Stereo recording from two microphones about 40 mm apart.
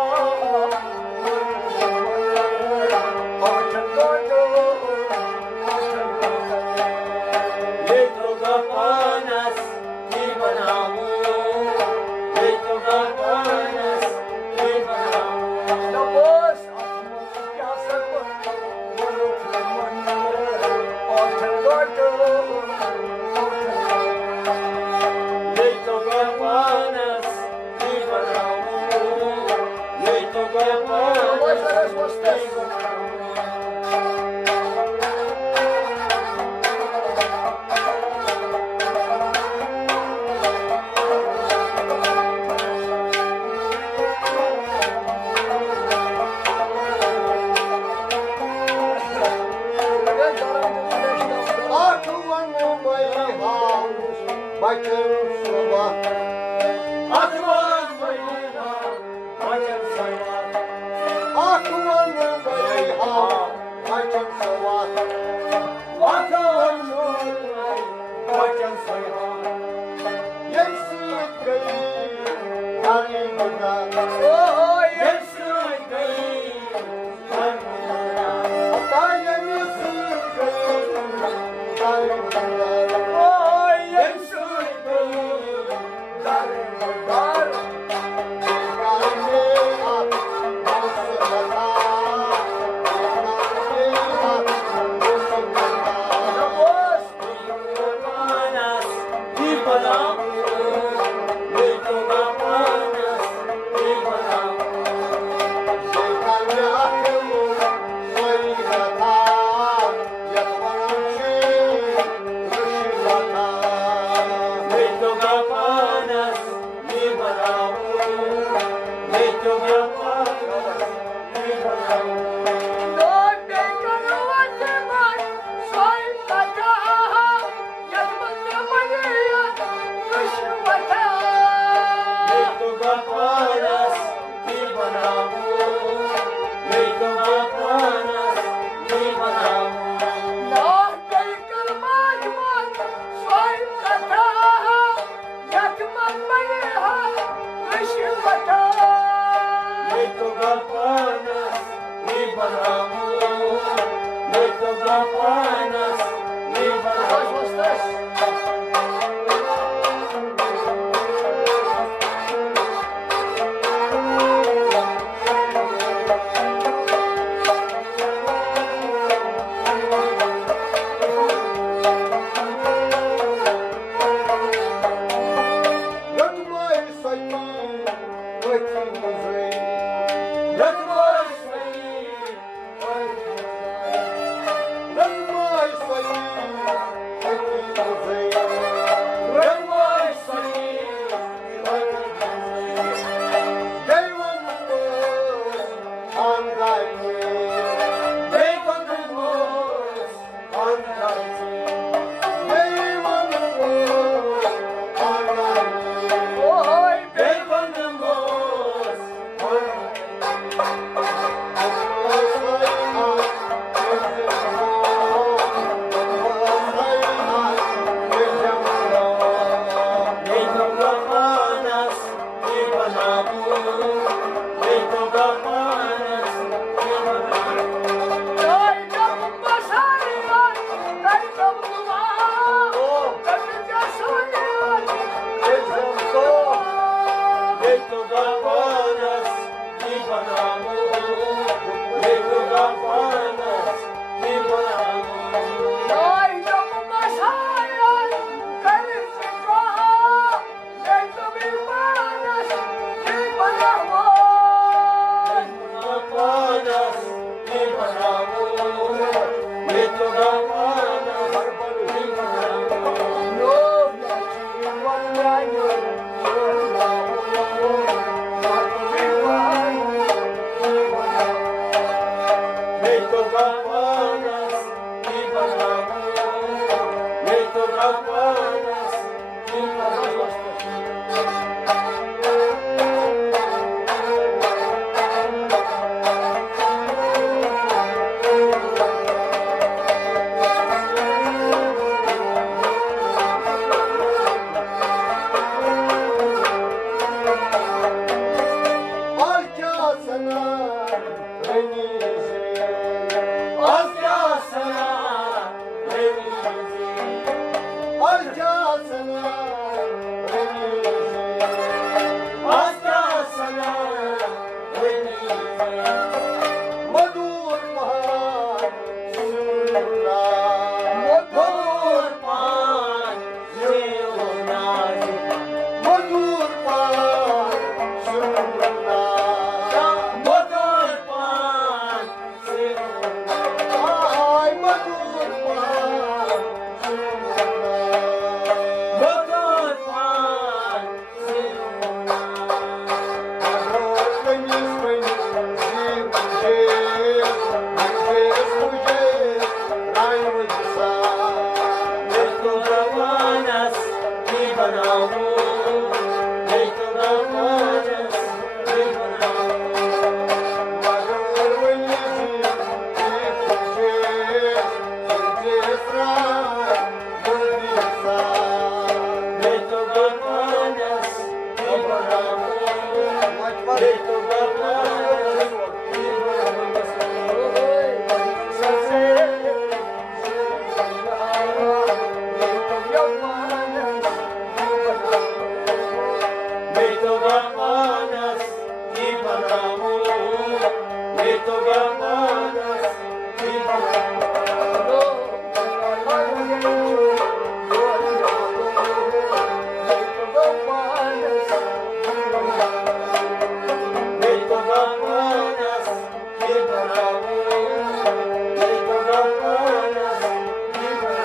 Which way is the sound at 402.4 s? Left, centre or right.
Left.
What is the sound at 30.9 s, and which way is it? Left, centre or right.
Carnatic music, left.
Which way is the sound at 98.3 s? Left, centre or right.
Left.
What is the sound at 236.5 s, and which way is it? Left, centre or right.
Music, left.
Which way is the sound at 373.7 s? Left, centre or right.
Left.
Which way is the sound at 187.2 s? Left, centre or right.
Left.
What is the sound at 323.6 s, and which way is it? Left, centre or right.
Music, left.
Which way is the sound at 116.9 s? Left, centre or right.
Left.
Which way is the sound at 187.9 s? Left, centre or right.
Left.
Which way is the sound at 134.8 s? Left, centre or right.
Left.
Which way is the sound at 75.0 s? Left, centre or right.
Left.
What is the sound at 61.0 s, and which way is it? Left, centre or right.
Music, left.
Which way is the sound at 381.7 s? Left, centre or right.
Left.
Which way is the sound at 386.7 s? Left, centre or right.
Left.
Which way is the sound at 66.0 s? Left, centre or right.
Left.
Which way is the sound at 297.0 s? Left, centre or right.
Left.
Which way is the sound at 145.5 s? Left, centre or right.
Left.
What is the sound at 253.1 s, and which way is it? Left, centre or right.
Music, left.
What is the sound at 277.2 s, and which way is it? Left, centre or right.
Music, left.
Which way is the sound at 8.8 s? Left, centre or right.
Left.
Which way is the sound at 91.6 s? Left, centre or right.
Left.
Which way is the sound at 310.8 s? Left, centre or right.
Left.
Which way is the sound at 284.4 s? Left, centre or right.
Left.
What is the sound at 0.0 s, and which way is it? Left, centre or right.
Music, left.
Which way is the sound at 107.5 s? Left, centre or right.
Left.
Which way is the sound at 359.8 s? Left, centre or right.
Left.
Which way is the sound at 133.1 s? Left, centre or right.
Left.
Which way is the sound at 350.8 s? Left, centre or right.
Left.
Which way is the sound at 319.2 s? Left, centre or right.
Left.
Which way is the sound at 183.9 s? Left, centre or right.
Left.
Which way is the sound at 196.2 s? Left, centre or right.
Left.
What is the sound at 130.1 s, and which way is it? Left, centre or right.
Music, left.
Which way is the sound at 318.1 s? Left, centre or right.
Left.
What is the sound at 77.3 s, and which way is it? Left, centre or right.
Music, left.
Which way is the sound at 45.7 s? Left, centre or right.
Left.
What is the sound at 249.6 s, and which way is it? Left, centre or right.
Singing, left.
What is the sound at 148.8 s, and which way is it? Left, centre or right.
Music, left.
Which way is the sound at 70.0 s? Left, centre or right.
Left.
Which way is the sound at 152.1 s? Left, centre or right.
Left.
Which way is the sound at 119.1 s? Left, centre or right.
Left.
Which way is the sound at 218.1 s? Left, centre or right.
Left.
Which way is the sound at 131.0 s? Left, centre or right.
Centre.